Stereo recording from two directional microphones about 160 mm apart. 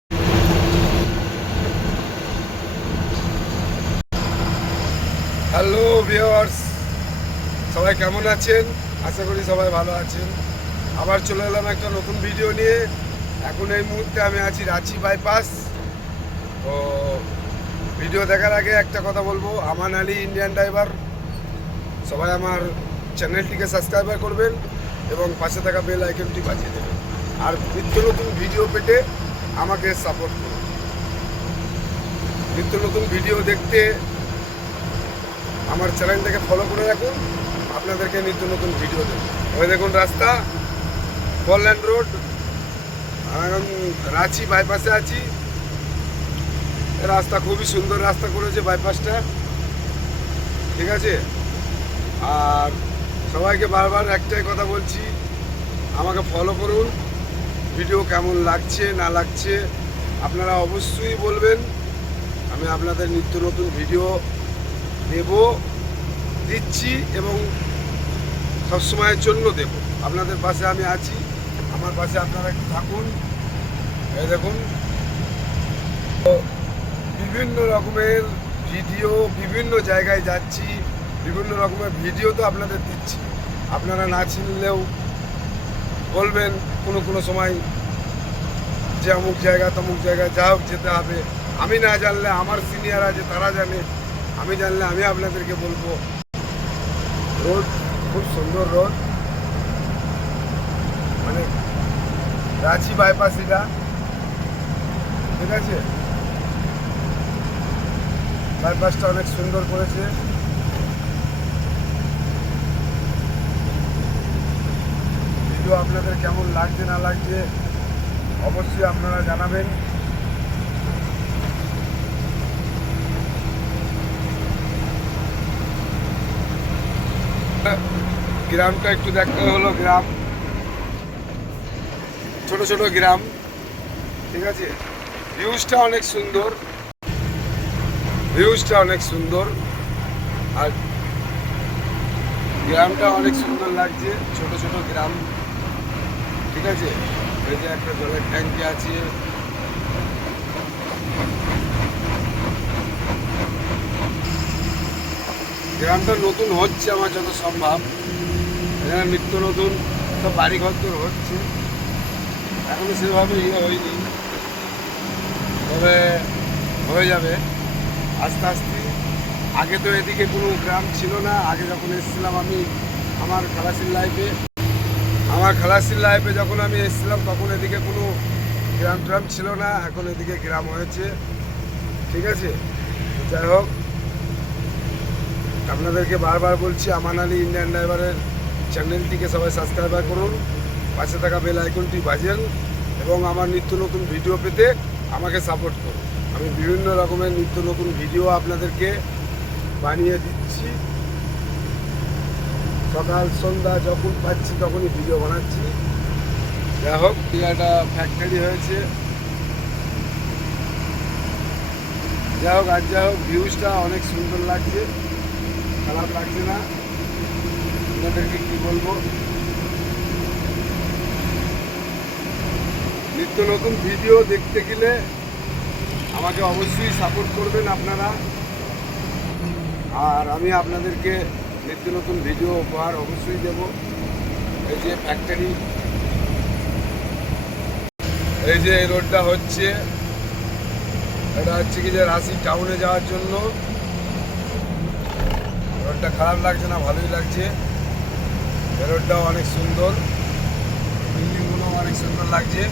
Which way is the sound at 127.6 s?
Centre (ahead or behind).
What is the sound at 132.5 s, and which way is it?
Speech, 15° right (ahead or behind).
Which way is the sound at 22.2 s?
Centre (ahead or behind).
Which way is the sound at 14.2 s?
Centre (ahead or behind).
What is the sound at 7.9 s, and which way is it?
Speech, centre (ahead or behind).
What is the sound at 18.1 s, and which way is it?
Speech, centre (ahead or behind).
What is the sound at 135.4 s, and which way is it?
Speech, centre (ahead or behind).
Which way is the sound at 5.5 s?
Centre (ahead or behind).